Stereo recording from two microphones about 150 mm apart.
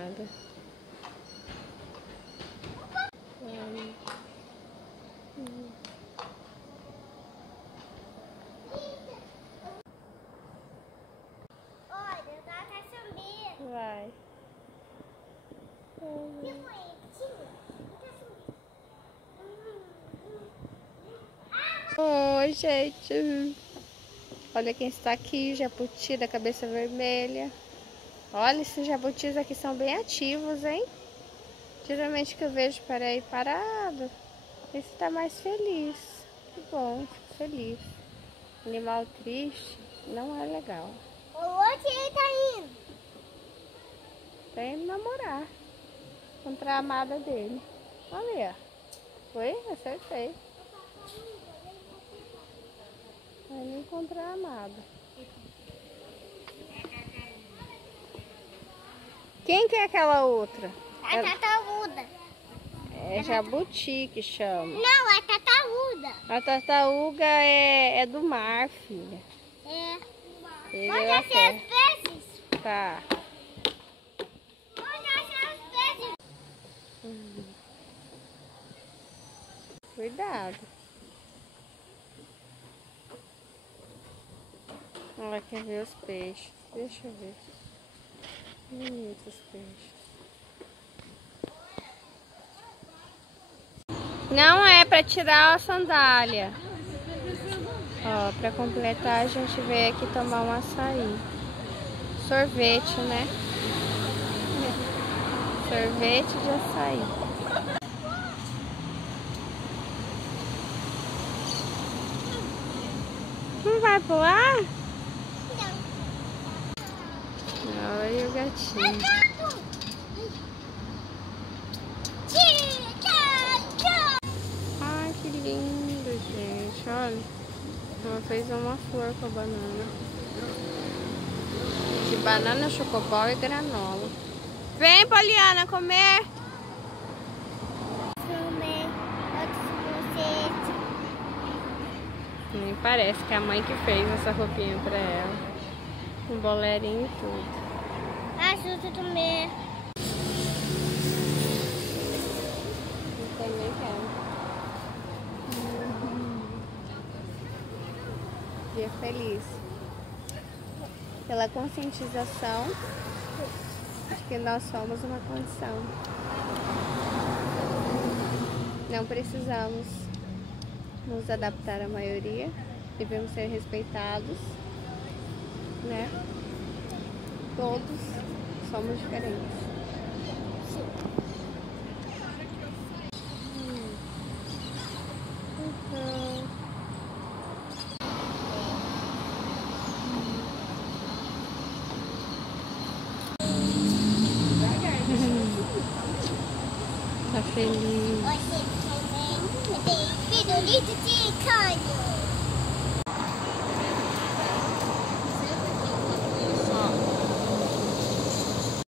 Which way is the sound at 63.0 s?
5° right (ahead or behind).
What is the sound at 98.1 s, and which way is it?
Speech, 10° right (ahead or behind).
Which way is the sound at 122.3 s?
5° left (ahead or behind).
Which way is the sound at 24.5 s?
Centre (ahead or behind).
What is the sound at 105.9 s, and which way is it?
Speech, 10° right (ahead or behind).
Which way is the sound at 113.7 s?
5° right (ahead or behind).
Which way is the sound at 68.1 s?
15° right (ahead or behind).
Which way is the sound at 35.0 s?
10° left (ahead or behind).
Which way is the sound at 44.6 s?
5° left (ahead or behind).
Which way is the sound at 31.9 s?
10° left (ahead or behind).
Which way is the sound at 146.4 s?
15° left (ahead or behind).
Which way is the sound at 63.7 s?
90° right.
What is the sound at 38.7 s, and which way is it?
A woman's voice, 5° left (ahead or behind).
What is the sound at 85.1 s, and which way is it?
Speech, 5° right (ahead or behind).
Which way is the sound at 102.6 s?
15° right (ahead or behind).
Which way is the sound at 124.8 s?
10° left (ahead or behind).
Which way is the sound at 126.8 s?
15° left (ahead or behind).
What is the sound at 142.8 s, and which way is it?
Speech, 15° left (ahead or behind).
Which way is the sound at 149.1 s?
Centre (ahead or behind).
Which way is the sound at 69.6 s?
5° left (ahead or behind).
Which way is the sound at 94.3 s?
10° right (ahead or behind).